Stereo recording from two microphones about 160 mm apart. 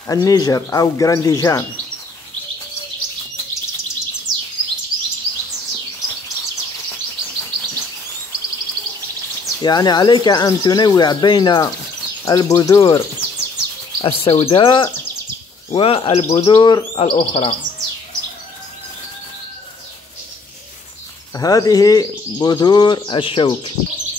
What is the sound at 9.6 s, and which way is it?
Speech, 25° left (ahead or behind).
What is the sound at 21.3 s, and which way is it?
Speech, 20° left (ahead or behind).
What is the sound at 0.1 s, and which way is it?
Speech, 20° left (ahead or behind).